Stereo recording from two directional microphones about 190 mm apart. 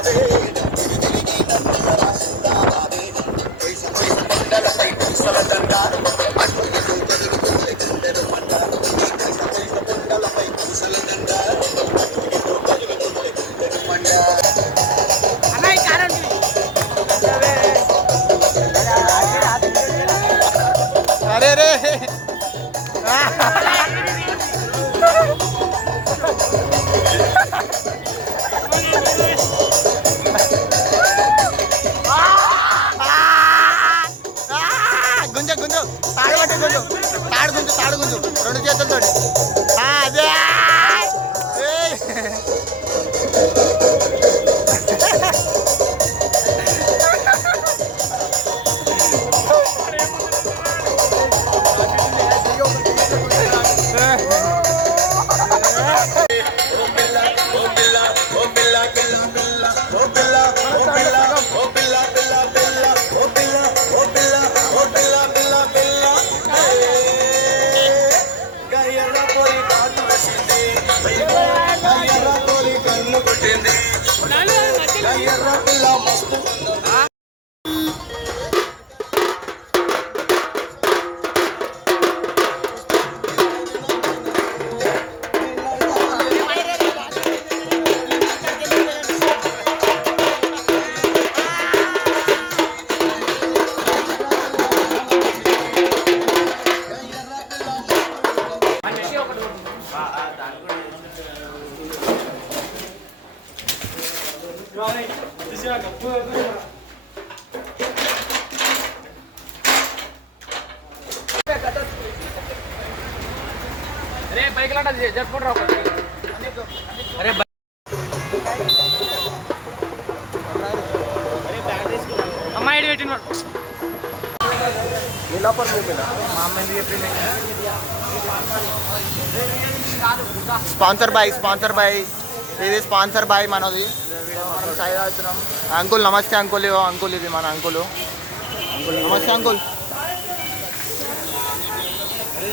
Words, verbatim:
अरे रे గుంజ గుంజు తాడు పట్టి గుంజు తాడు గుంజు తాడు గుంజు రెండు చేతులతో అదే अरे बाइक लाटा जरूर अरे अम्मा इडी పెట్టిన ఇలా पर में मिला मामा ने स्पॉन्सर बाय स्पॉन्सर बाय ఇది స్పాన్సర్ బాయ్ మనది మనం చాయ్ తాగుతున్నాం అంకుల్ నమస్తే అంకుల్ ఇవో అంకుల్ ఇది మన అంకుల్ అంకుల్ నమస్తే అంకుల్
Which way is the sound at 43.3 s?
45° right (ahead or behind).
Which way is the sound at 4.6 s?
15° left (ahead or behind).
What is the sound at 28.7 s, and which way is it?
Music, 35° right (ahead or behind).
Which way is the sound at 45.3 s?
40° right (ahead or behind).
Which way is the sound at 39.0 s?
35° right (ahead or behind).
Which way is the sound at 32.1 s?
15° right (ahead or behind).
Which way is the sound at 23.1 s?
10° left (ahead or behind).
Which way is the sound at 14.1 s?
50° right (ahead or behind).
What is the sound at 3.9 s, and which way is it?
Vehicle, 5° right (ahead or behind).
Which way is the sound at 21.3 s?
5° left (ahead or behind).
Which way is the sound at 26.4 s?
45° right (ahead or behind).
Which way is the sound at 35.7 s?
15° left (ahead or behind).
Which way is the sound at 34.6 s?
10° right (ahead or behind).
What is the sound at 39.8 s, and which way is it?
Music, 5° right (ahead or behind).